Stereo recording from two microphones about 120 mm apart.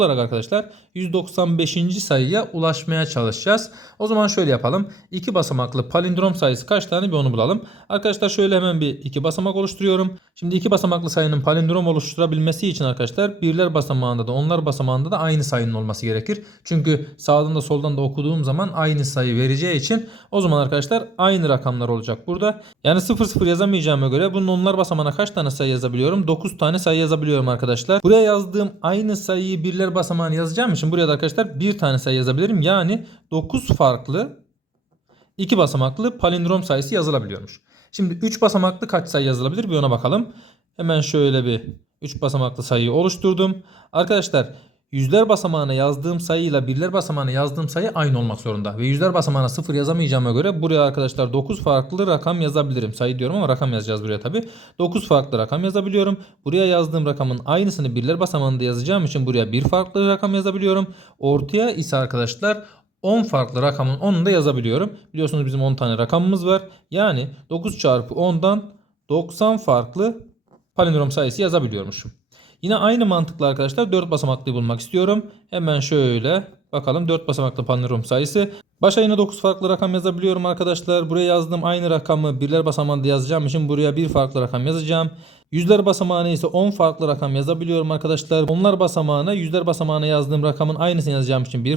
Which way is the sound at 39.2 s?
60° right (ahead or behind).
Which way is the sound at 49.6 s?
35° right (ahead or behind).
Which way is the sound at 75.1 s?
50° right (ahead or behind).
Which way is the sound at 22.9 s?
60° right (ahead or behind).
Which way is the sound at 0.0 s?
65° right (ahead or behind).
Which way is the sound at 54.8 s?
75° right (ahead or behind).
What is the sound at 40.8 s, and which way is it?
A man's voice, 75° right (ahead or behind).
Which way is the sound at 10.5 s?
50° right (ahead or behind).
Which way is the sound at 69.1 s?
70° right (ahead or behind).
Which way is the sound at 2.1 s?
40° right (ahead or behind).